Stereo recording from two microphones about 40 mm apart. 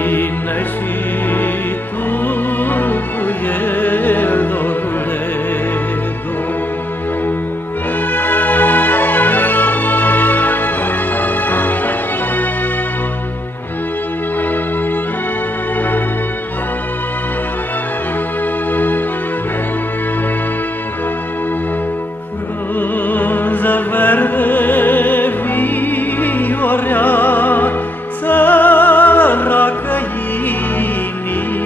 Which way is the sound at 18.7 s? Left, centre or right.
Left.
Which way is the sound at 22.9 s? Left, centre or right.
Left.